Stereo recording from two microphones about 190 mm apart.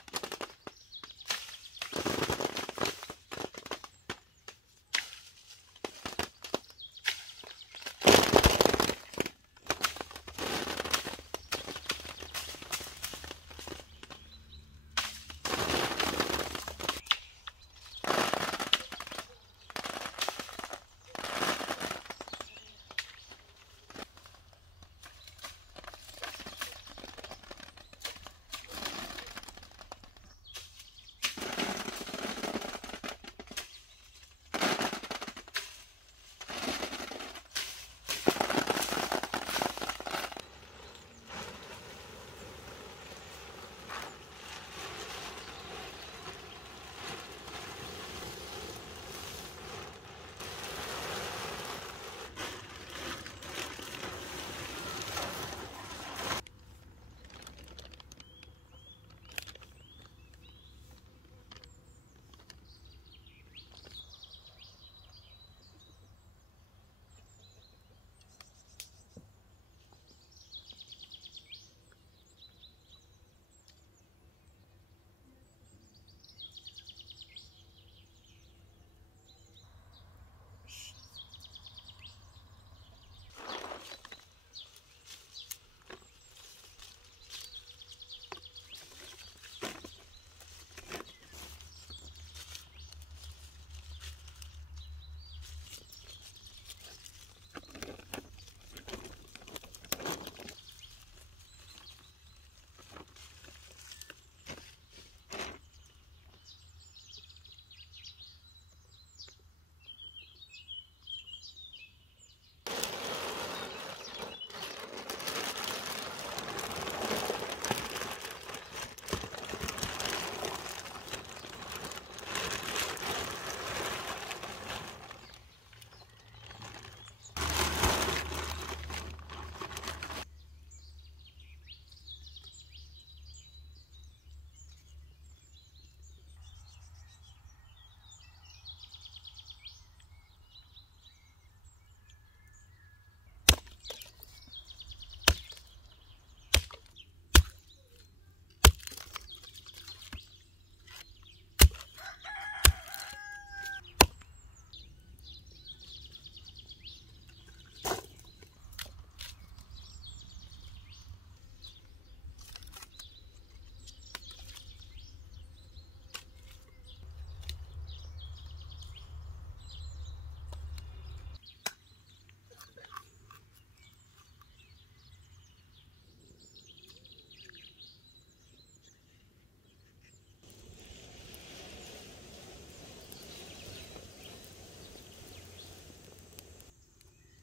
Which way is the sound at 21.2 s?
10° left (ahead or behind).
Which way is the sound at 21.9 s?
15° left (ahead or behind).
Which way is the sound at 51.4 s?
5° left (ahead or behind).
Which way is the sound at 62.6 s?
45° left (ahead or behind).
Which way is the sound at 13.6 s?
Centre (ahead or behind).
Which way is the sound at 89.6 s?
Centre (ahead or behind).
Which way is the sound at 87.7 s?
45° left (ahead or behind).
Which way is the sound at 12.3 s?
5° right (ahead or behind).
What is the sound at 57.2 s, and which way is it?
Pigeon, 45° right (ahead or behind).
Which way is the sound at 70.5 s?
45° left (ahead or behind).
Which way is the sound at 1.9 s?
15° left (ahead or behind).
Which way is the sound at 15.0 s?
10° right (ahead or behind).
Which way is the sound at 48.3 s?
20° right (ahead or behind).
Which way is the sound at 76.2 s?
45° left (ahead or behind).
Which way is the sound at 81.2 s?
45° left (ahead or behind).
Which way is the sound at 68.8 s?
50° right (ahead or behind).